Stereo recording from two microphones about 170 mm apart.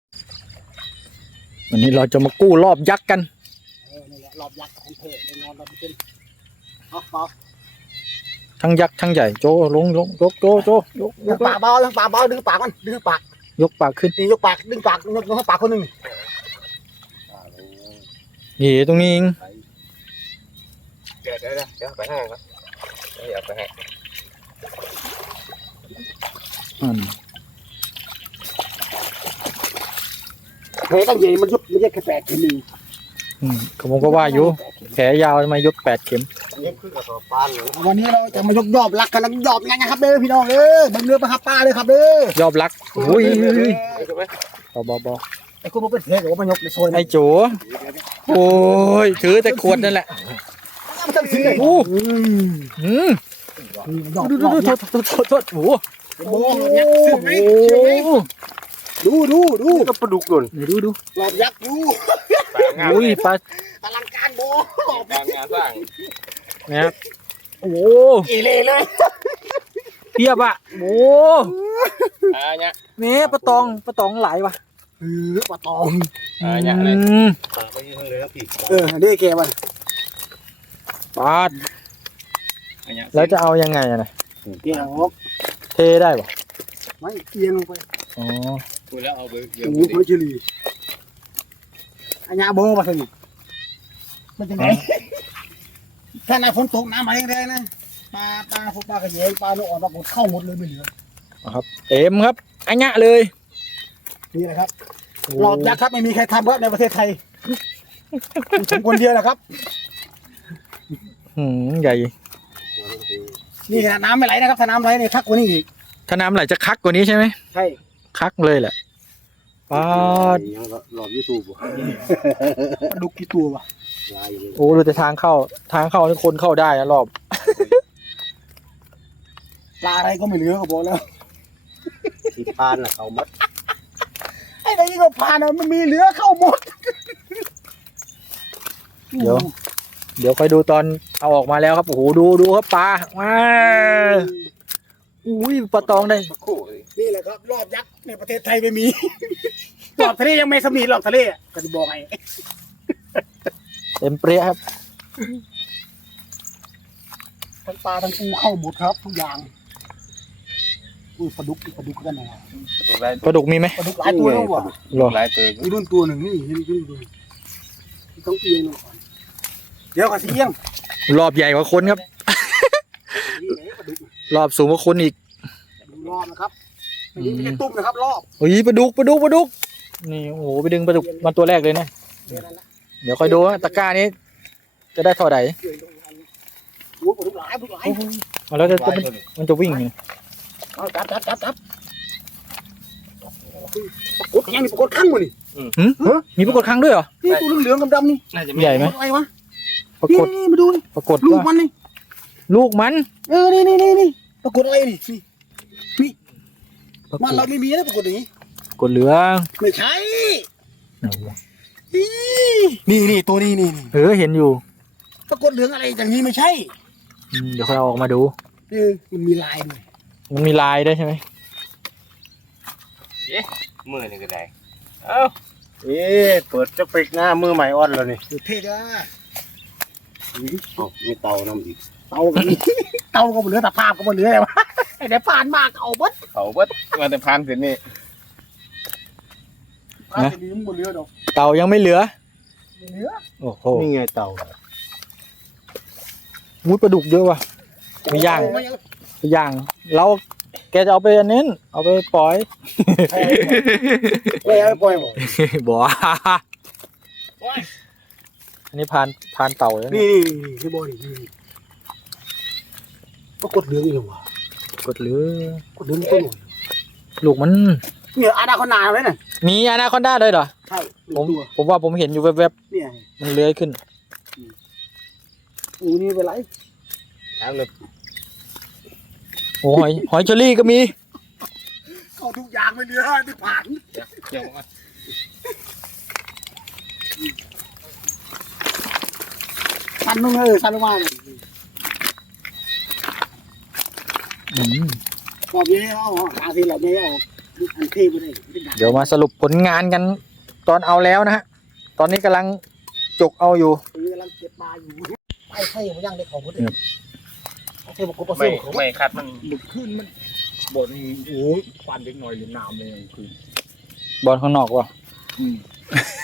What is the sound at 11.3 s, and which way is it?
Speech, 15° left (ahead or behind).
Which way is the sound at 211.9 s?
65° left (ahead or behind).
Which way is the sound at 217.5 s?
Centre (ahead or behind).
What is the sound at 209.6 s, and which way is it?
Speech, 80° left.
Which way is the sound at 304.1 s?
50° left (ahead or behind).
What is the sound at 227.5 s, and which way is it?
Speech, 15° right (ahead or behind).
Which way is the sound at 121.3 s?
30° right (ahead or behind).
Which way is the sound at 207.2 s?
70° left (ahead or behind).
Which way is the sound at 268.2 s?
20° right (ahead or behind).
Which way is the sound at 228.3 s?
60° left (ahead or behind).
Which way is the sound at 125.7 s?
5° left (ahead or behind).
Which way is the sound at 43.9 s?
10° right (ahead or behind).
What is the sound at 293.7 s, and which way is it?
Crumpling, centre (ahead or behind).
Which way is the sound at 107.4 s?
5° left (ahead or behind).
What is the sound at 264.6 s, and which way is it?
Speech, centre (ahead or behind).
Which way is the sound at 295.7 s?
55° left (ahead or behind).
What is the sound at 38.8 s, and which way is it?
Speech, 5° right (ahead or behind).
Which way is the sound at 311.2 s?
65° left (ahead or behind).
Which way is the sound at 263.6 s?
30° right (ahead or behind).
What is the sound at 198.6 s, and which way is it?
Speech, 5° left (ahead or behind).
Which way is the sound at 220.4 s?
5° left (ahead or behind).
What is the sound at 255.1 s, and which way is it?
Speech, 5° left (ahead or behind).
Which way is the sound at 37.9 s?
75° right (ahead or behind).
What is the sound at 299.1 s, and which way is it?
Speech, centre (ahead or behind).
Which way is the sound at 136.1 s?
20° left (ahead or behind).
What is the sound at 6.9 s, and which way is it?
Speech, 10° left (ahead or behind).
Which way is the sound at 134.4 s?
25° left (ahead or behind).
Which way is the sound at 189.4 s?
10° left (ahead or behind).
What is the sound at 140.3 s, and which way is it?
Speech, 5° left (ahead or behind).